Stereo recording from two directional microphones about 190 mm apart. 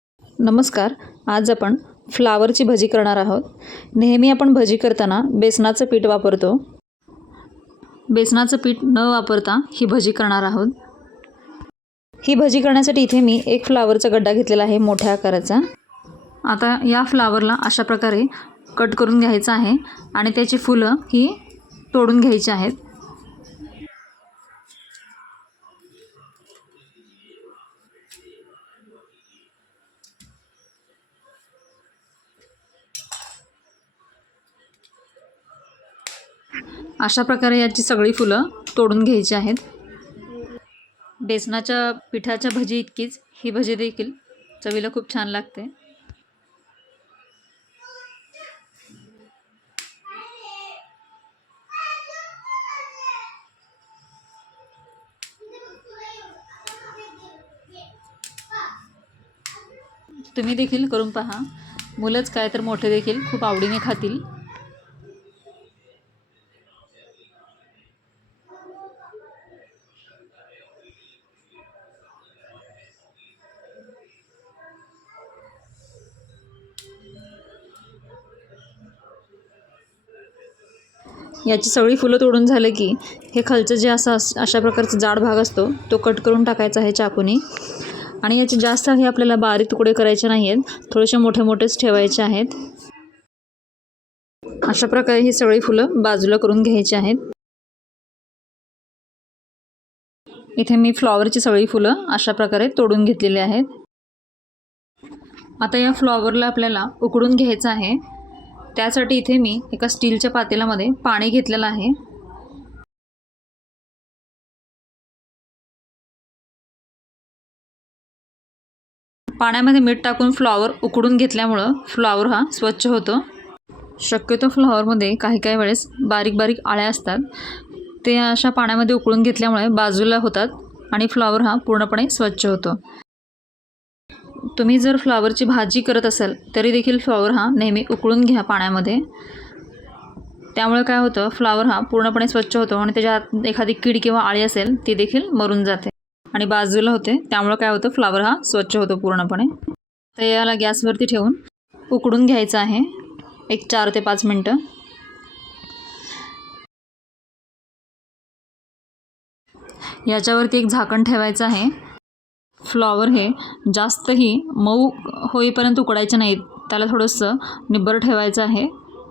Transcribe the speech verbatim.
नमस्कार, आज आपण फ्लावरची भजी करणार आहोत। नेहमी आपण भजी करताना बेसनाचं पीठ वापरतो। बेसनाचं पीठ न वापरता ही भजी करणार आहोत। ही भजी करण्यासाठी इथे मी एक फ्लावरचा गड्डा घेतलेला आहे मोठ्या आकाराचा। आता या फ्लावरला अशा प्रकारे कट करून घ्यायचं आहे आणि त्याची फुलं ही तोडून घ्यायची आहेत। अशा प्रकारे याची सगळी फुलं तोडून घ्यायची आहेत। बेसनाच्या पिठाच्या भजी इतकीच ही भजी देखील चवीला खूप छान लागते। तुम्ही देखील करून पहा, मुलंच काय तर मोठे देखील खूप आवडीने खातील। याची सगळी फुलं तोडून झालं की हे खालचं जे असं अशा प्रकारचा जाड भाग असतो तो कट करून टाकायचा आहे चाकूने। आणि याचे जास्त हे आपल्याला बारीक तुकडे करायचे नाही आहेत, थोडेसे मोठे मोठेच ठेवायचे आहेत। अशा प्रकारे ही सगळी फुलं बाजूला करून घ्यायची आहेत। इथे मी फ्लॉवरची सगळी फुलं अशा प्रकारे तोडून घेतलेली आहेत। आता या फ्लॉवरला आपल्याला उकडून घ्यायचं आहे। त्यासाठी इथे मी एका स्टीलच्या पातेल्यामध्ये पाणी घेतलेलं आहे। पाण्यामध्ये मीठ टाकून फ्लॉवर उकडून घेतल्यामुळं फ्लॉवर हा स्वच्छ होतो। शक्यतो फ्लॉवरमध्ये काही काही वेळेस बारीक बारीक आळ्या असतात, ते अशा पाण्यामध्ये उकळून घेतल्यामुळे बाजूला होतात आणि फ्लॉवर हा पूर्णपणे स्वच्छ होतो। तुम्ही जर फ्लॉवरची भाजी करत असाल तरी देखील फ्लॉवर हा नेहमी उकळून घ्या पाण्यामध्ये। त्यामुळे काय होतं, फ्लॉवर हा पूर्णपणे स्वच्छ होतो आणि त्याच्यात एखादी कीड किंवा आळी असेल ती देखील मरून जाते आणि बाजूला होते। त्यामुळे काय होतं, फ्लॉवर हा स्वच्छ होतो पूर्णपणे। तर याला गॅसवरती ठेवून उकडून घ्यायचं आहे एक चार ते पाच मिनटं। याच्यावरती एक झाकण ठेवायचं आहे। फ्लॉवर हे जास्तही मऊ होईपर्यंत उकडायचे नाहीत, त्याला थोडंसं निब्बर ठेवायचं आहे।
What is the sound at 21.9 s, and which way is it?
A woman's voice, 15° left (ahead or behind).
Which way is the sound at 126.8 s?
5° left (ahead or behind).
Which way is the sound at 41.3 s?
5° left (ahead or behind).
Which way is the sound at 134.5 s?
5° left (ahead or behind).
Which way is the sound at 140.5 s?
5° left (ahead or behind).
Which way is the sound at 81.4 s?
15° left (ahead or behind).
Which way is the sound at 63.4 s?
5° left (ahead or behind).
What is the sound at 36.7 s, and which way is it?
A woman's voice, 15° left (ahead or behind).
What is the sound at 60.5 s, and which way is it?
A woman's voice, 15° left (ahead or behind).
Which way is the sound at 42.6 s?
5° left (ahead or behind).